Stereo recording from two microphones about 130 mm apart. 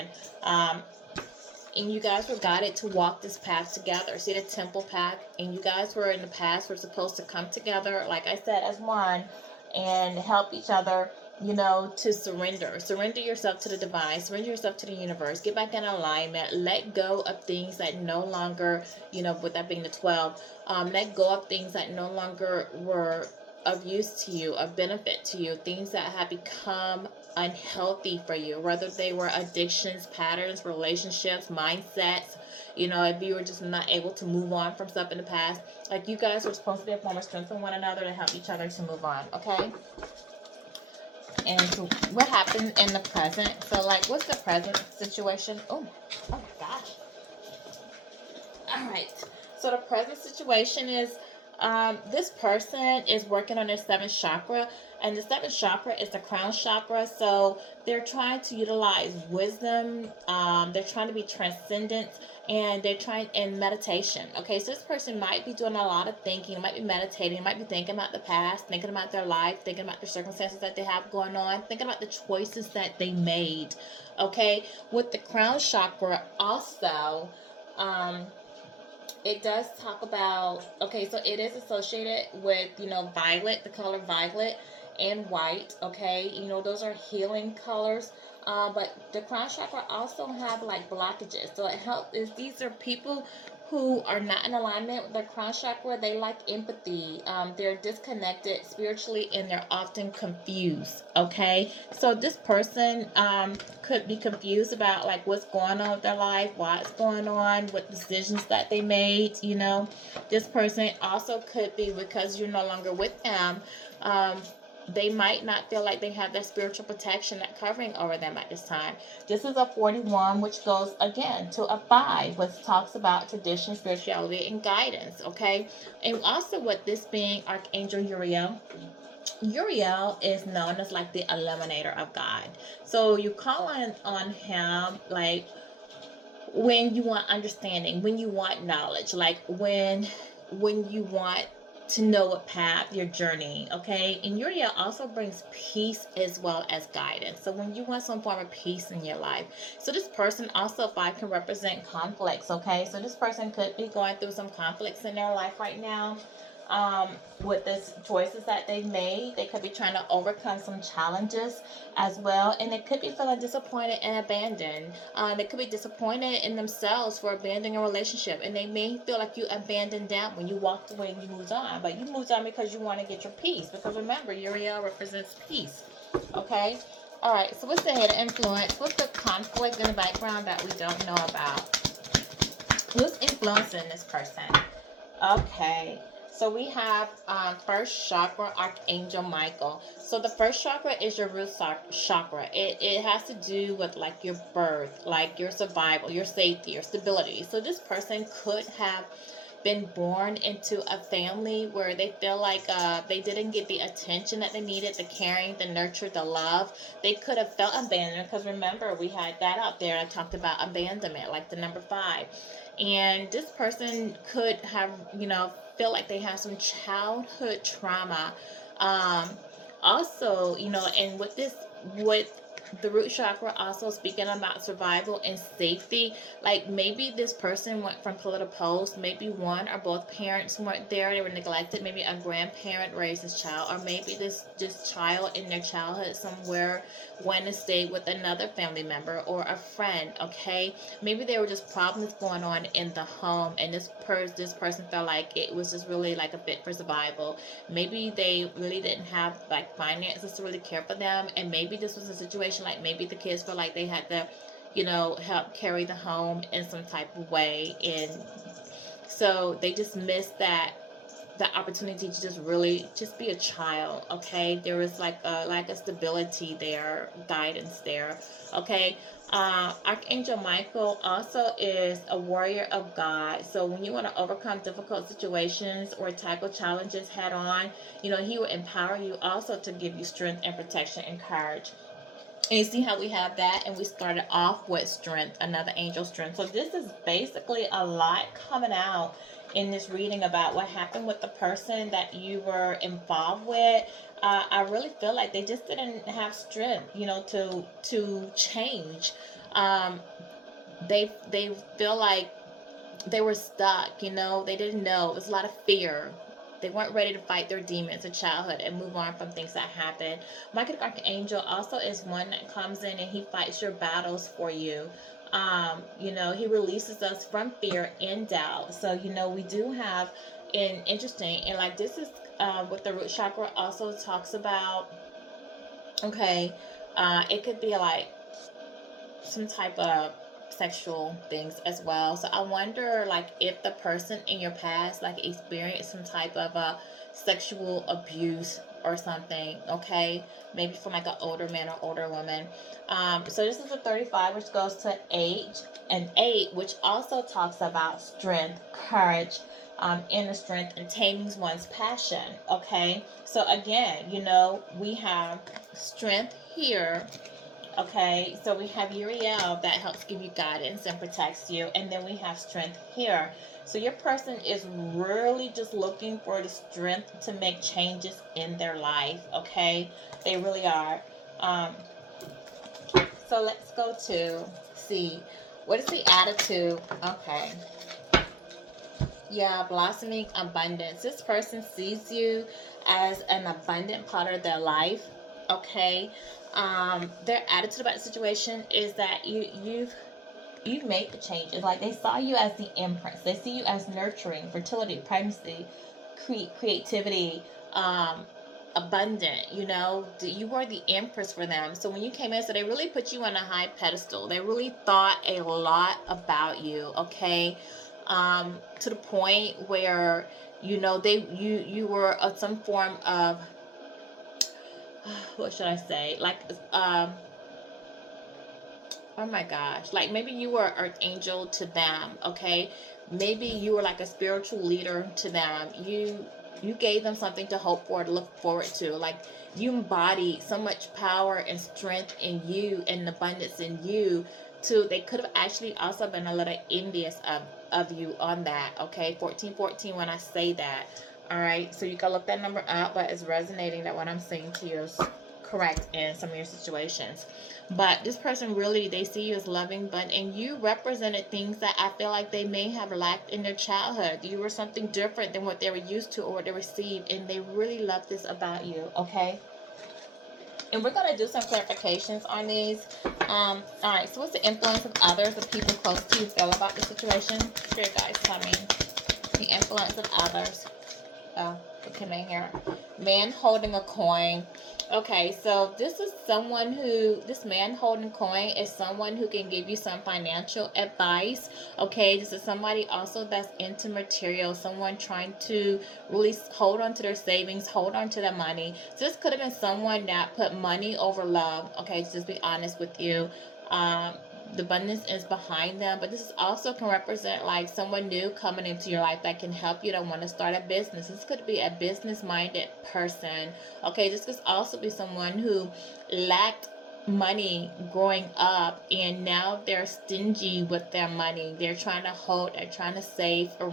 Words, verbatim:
Um, and you guys were guided to walk this path together. See the temple path? And you guys were in the past were supposed to come together, like I said, as one and help each other, you know, to surrender. Surrender yourself to the divine. Surrender yourself to the universe. Get back in alignment. Let go of things that no longer, you know, with that being the twelve, um, let go of things that no longer were of use to you, of benefit to you, things that have become unhealthy for you, whether they were addictions, patterns, relationships, mindsets. You know, if you were just not able to move on from stuff in the past, like you guys were supposed to be a form of strength from one another to help each other to move on, okay? And so what happened in the present? So, like, what's the present situation? Oh, oh my gosh. All right. So the present situation is um, this person is working on their seventh chakra. And the seventh chakra is the crown chakra. So they're trying to utilize wisdom. Um, they're trying to be transcendent. And they're trying in meditation. Okay, so this person might be doing a lot of thinking, might be meditating, might be thinking about the past, thinking about their life, thinking about the circumstances that they have going on, thinking about the choices that they made. Okay, with the crown chakra also, um, it does talk about, okay, so it is associated with, you know, violet, the color violet, and white. Okay, you know, those are healing colors. Uh, but the crown chakra also have like blockages. So it helps is these are people who are not in alignment with their crown chakra. They lack empathy. Um, they're disconnected spiritually and they're often confused. Okay. So this person um, could be confused about like what's going on with their life, what's going on, what decisions that they made. You know, this person also could be, because you're no longer with them, um, they might not feel like they have that spiritual protection, that covering over them at this time. This is a forty-one, which goes again to a five, which talks about tradition, spirituality, and guidance. Okay, and also with this being Archangel Uriel. Uriel is known as like the eliminator of God. So you call on on him like when you want understanding, when you want knowledge, like when when you want to know what path you're journeying, okay? And Uriel also brings peace as well as guidance. So when you want some form of peace in your life. So this person also, five, can represent conflicts, okay? So this person could be going through some conflicts in their life right now. Um, with this choices that they made, they could be trying to overcome some challenges as well, and they could be feeling disappointed and abandoned. Um, they could be disappointed in themselves for abandoning a relationship, and they may feel like you abandoned them when you walked away and you moved on, but you moved on because you want to get your peace, because remember, Uriel represents peace, okay? All right, so what's the head of influence? What's the conflict in the background that we don't know about? Who's influencing this person? Okay. So we have um, first chakra, Archangel Michael. So the first chakra is your root chakra. It, it has to do with like your birth, like your survival, your safety, your stability. So this person could have been born into a family where they feel like uh, they didn't get the attention that they needed, the caring, the nurture, the love. They could have felt abandoned, because remember, we had that out there. I talked about abandonment, like the number five. And this person could have, you know, feel like they have some childhood trauma. Um, also, you know, and with this, with the root chakra also speaking about survival and safety, like maybe this person went from pillar to post, maybe one or both parents weren't there, they were neglected, maybe a grandparent raised this child, or maybe this this child in their childhood somewhere went and stayed with another family member or a friend, okay? Maybe there were just problems going on in the home, and this person this person felt like it was just really like a fit for survival. Maybe they really didn't have like finances to really care for them, and maybe this was a situation like maybe the kids felt like they had to, you know, help carry the home in some type of way, and so they just missed that the opportunity to just really just be a child, okay? There is like a lack of stability there, guidance there, okay? Uh, Archangel Michael also is a warrior of God. So when you want to overcome difficult situations or tackle challenges head on, you know, he will empower you also to give you strength and protection and courage. And you see how we have that, and we started off with strength, another angel strength. So this is basically a lot coming out in this reading about what happened with the person that you were involved with. Uh, I really feel like they just didn't have strength, you know, to to change. Um, they they feel like they were stuck, you know, they didn't know. It was a lot of fear. They weren't ready to fight their demons of childhood and move on from things that happened. Michael the Archangel also is one that comes in and he fights your battles for you. Um, you know, he releases us from fear and doubt. So, you know, we do have an interesting, and like this is uh, what the root chakra also talks about. Okay, uh, it could be like some type of sexual things as well. So I wonder, like, if the person in your past like experienced some type of a sexual abuse or something, okay, maybe from like an older man or older woman. Um so this is a thirty-five, which goes to eight and eight, which also talks about strength, courage, um inner strength, and taming one's passion. Okay, so again, you know, we have strength here. Okay, so we have Uriel that helps give you guidance and protects you, and then we have strength here. So your person is really just looking for the strength to make changes in their life, okay? They really are. Um, so let's go to see, what is the attitude? Okay. Yeah, blossoming abundance. This person sees you as an abundant part of their life, okay? Um, their attitude about the situation is that you, you've, you've made the changes. Like, they saw you as the imprint. They see you as nurturing, fertility, pregnancy, cre creativity, um, abundant, you know, you were the empress for them. So when you came in, so they really put you on a high pedestal. They really thought a lot about you, okay? Um, to the point where, you know, they, you, you were of some form of, what should I say, like, um, oh my gosh, like maybe you were an archangel to them, okay? Maybe you were like a spiritual leader to them. You, you gave them something to hope for, to look forward to. Like, you embodied so much power and strength in you and abundance in you, too. They could have actually also been a little envious of, of you on that, okay? fourteen fourteen when I say that. All right, so you can look that number up, but it's resonating that what I'm saying to you is correct in some of your situations. But this person really, they see you as loving, but and you represented things that I feel like they may have lacked in their childhood. You were something different than what they were used to or what they received, and they really love this about you, okay? And we're going to do some clarifications on these. Um, all right, so what's the influence of others, the people close to you, feel about the situation? Spirit guys, tell me. The influence of others. Oh, come in here. Man holding a coin. Okay, so this is someone who, this man holding coin is someone who can give you some financial advice. Okay, this is somebody also that's into material, someone trying to really hold on to their savings, hold on to their money. So this could have been someone that put money over love. Okay, just be honest with you. Um, the abundance is behind them, but this is also can represent like someone new coming into your life that can help you to want to start a business. This could be a business-minded person. Okay, this could also be someone who lacked money growing up and now they're stingy with their money. They're trying to hold, they're trying to save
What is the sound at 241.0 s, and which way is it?
Speech, 90° right.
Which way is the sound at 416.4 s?
30° left (ahead or behind).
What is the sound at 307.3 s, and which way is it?
A woman's voice, 90° right.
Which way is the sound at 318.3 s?
25° left (ahead or behind).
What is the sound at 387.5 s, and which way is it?
A woman's voice, 90° right.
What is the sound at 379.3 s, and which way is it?
A woman's voice, 30° left (ahead or behind).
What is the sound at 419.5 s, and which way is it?
A woman's voice, 25° left (ahead or behind).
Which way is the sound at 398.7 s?
25° left (ahead or behind).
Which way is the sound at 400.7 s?
85° right.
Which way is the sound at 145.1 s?
90° right.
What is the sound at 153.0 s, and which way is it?
A woman's voice, 25° right (ahead or behind).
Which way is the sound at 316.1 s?
90° right.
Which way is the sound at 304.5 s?
90° right.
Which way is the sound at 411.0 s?
75° right (ahead or behind).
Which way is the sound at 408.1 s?
25° left (ahead or behind).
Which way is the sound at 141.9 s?
90° right.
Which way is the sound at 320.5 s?
60° right (ahead or behind).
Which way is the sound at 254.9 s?
30° left (ahead or behind).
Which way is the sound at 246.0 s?
85° right.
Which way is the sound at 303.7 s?
90° right.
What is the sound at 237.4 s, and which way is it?
Speech, 85° right.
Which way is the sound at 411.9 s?
25° left (ahead or behind).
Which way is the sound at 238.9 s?
25° left (ahead or behind).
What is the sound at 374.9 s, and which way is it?
A woman's voice, 15° right (ahead or behind).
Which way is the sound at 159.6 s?
30° left (ahead or behind).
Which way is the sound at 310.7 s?
90° right.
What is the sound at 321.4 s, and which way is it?
A woman's voice, 30° left (ahead or behind).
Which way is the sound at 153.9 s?
30° left (ahead or behind).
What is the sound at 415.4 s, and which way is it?
A woman's voice, 90° right.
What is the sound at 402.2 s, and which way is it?
A woman's voice, 90° right.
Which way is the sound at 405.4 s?
20° left (ahead or behind).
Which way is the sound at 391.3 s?
25° right (ahead or behind).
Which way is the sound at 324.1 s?
35° left (ahead or behind).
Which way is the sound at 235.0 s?
25° left (ahead or behind).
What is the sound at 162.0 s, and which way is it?
A woman's voice, 25° right (ahead or behind).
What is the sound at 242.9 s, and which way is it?
Speech, 25° left (ahead or behind).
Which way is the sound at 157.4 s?
Centre (ahead or behind).